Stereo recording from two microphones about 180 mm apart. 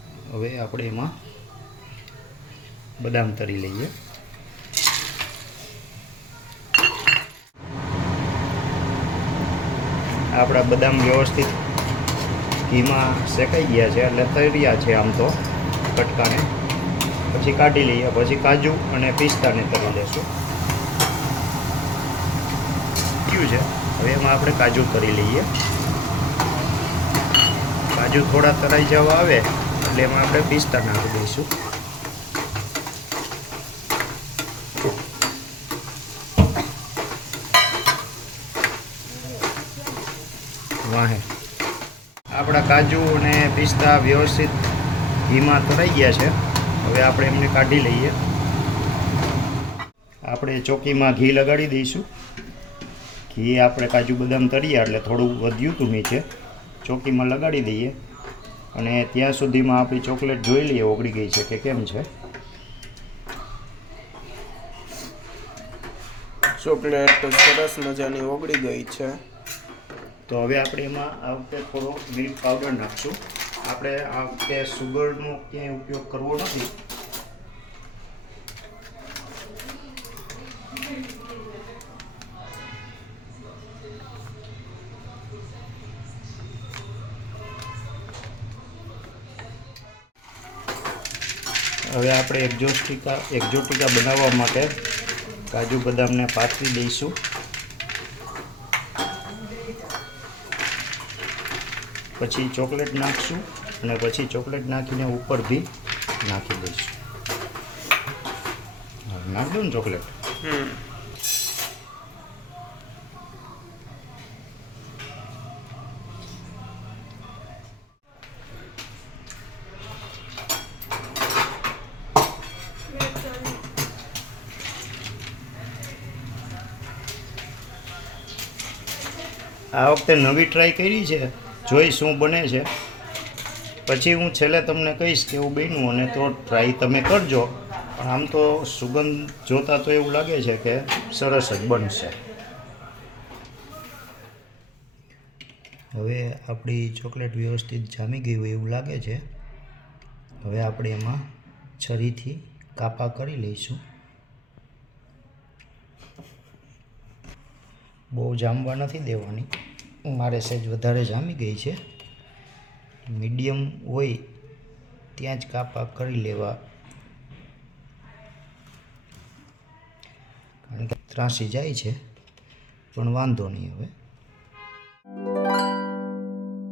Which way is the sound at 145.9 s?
45° right (ahead or behind).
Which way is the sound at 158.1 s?
40° right (ahead or behind).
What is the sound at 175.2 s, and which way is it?
Harp, 20° left (ahead or behind).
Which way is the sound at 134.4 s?
25° left (ahead or behind).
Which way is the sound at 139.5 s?
35° left (ahead or behind).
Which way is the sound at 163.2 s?
40° right (ahead or behind).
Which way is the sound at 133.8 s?
10° left (ahead or behind).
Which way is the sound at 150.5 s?
50° right (ahead or behind).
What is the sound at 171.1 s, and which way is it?
A man's voice, 40° right (ahead or behind).